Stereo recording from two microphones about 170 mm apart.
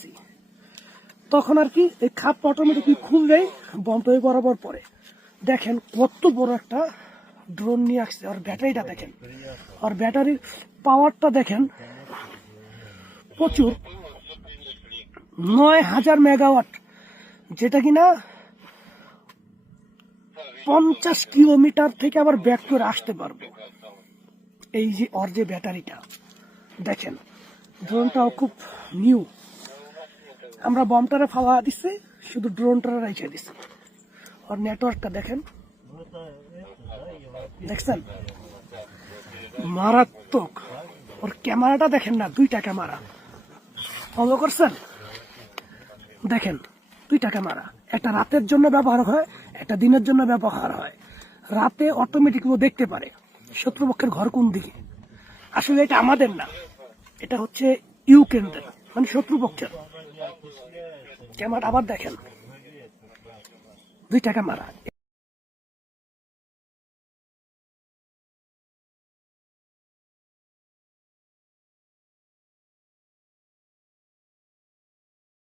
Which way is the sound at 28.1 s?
15° right (ahead or behind).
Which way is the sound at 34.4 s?
15° right (ahead or behind).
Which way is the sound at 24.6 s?
10° right (ahead or behind).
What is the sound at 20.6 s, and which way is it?
Speech, 10° right (ahead or behind).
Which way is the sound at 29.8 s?
10° right (ahead or behind).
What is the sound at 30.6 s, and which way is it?
Speech, 10° right (ahead or behind).